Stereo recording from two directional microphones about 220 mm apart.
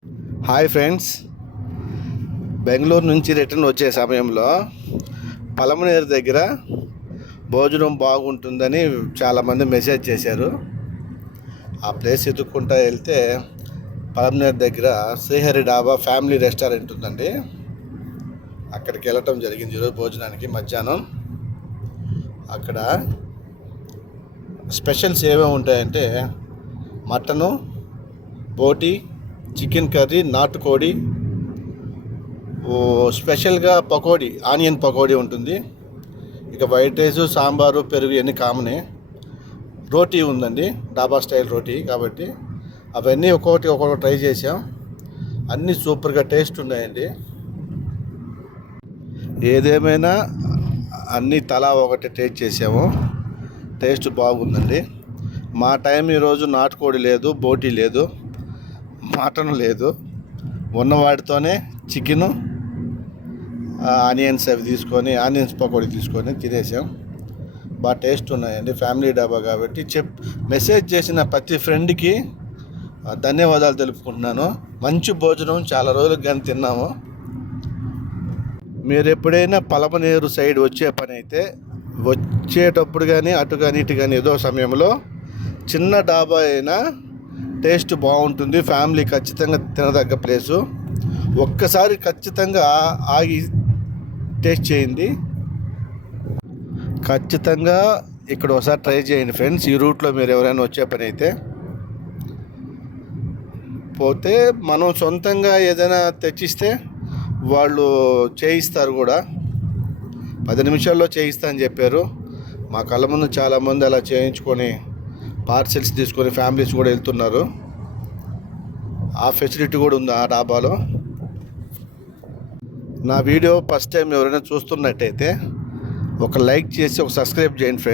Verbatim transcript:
Hi friends, Bengaluru నుంచి return వచ్చే సమయంలో పలమనేరు దగ్గర భోజనం బాగుంటుందని చాలామంది మెసేజ్ చేశారు. ఆ ప్లేస్ ఎత్తుక్కుంటా వెళ్తే పలమనేరు దగ్గర శ్రీహరి డాబా ఫ్యామిలీ రెస్టారెంట్ ఉందండి. అక్కడికి వెళ్ళటం జరిగింది ఈరోజు భోజనానికి మధ్యాహ్నం. అక్కడ స్పెషల్స్ ఏమేమి ఉంటాయంటే మటను, బోటి, చికెన్ కర్రీ, నాటుకోడి, ఓ స్పెషల్గా పకోడీ, ఆనియన్ పకోడీ ఉంటుంది. ఇక వైట్ రైస్, సాంబారు, పెరుగు ఇవన్నీ కామనే. రోటీ ఉందండి, డాబా స్టైల్ రోటీ కాబట్టి అవన్నీ ఒక్కొక్కటి ఒక్కొక్కటి ట్రై చేసాం. అన్నీ సూపర్గా టేస్ట్ ఉన్నాయండి. ఏదేమైనా అన్నీ తలా ఒకటి టేస్ట్ చేసాము. టేస్ట్ బాగుందండి. మా టైం ఈరోజు నాటుకోడి లేదు, బోటీ లేదు, మటన్ లేదు. ఉన్నవాటితోనే చికెను, ఆనియన్స్ అవి తీసుకొని ఆనియన్స్ పకోడీ తీసుకొని తినేసాం. బాగా టేస్ట్ ఉన్నాయండి. ఫ్యామిలీ డాబా కాబట్టి చెప్ మెసేజ్ చేసిన ప్రతి ఫ్రెండ్కి ధన్యవాదాలు తెలుపుకుంటున్నాను. మంచి భోజనం, చాలా రోజులకు కానీ తిన్నాము. మీరు ఎప్పుడైనా పలమనేరు సైడ్ వచ్చే పని అయితే వచ్చేటప్పుడు కానీ అటు కానీ ఇటు కానీ ఏదో సమయంలో చిన్న డాబా అయినా టేస్ట్ బాగుంటుంది. ఫ్యామిలీ ఖచ్చితంగా తినదగ్గ ప్లేసు. ఒక్కసారి ఖచ్చితంగా ఆగి టేస్ట్ చేయండి. ఖచ్చితంగా ఇక్కడ ఒకసారి ట్రై చేయండి ఫ్రెండ్స్. ఈ రూట్లో మీరు ఎవరైనా వచ్చే పని అయితే పోతే మనం సొంతంగా ఏదైనా తెచ్చిస్తే వాళ్ళు చేయిస్తారు కూడా. పది నిమిషాల్లో చేయిస్తా అని చెప్పారు. మా కళ్ళ ముందు చాలామంది అలా చేయించుకొని పార్సెల్స్ తీసుకొని ఫ్యామిలీస్ కూడా వెళ్తున్నారు. ఆ ఫెసిలిటీ కూడా ఉంది ఆ డాబాలో. నా వీడియో ఫస్ట్ టైం ఎవరైనా చూస్తున్నట్టయితే ఒక లైక్ చేసి ఒక సబ్స్క్రైబ్ చేయండి ఫ్రెండ్స్.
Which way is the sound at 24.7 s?
25° left (ahead or behind).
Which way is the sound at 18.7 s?
30° left (ahead or behind).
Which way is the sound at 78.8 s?
40° left (ahead or behind).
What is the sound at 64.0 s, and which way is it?
Speech, 35° left (ahead or behind).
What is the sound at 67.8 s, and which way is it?
Speech, 35° left (ahead or behind).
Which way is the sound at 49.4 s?
40° left (ahead or behind).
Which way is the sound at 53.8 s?
35° left (ahead or behind).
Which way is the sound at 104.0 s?
40° left (ahead or behind).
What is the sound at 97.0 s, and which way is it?
Speech, 40° left (ahead or behind).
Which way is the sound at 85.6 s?
40° left (ahead or behind).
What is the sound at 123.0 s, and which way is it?
Speech, 40° left (ahead or behind).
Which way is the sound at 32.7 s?
25° left (ahead or behind).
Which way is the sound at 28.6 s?
25° left (ahead or behind).